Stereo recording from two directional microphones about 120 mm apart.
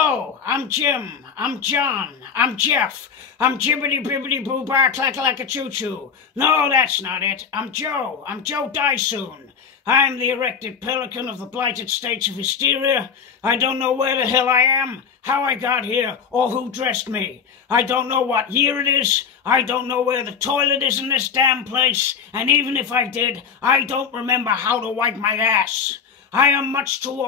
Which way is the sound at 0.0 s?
20° right (ahead or behind).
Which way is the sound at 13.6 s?
25° right (ahead or behind).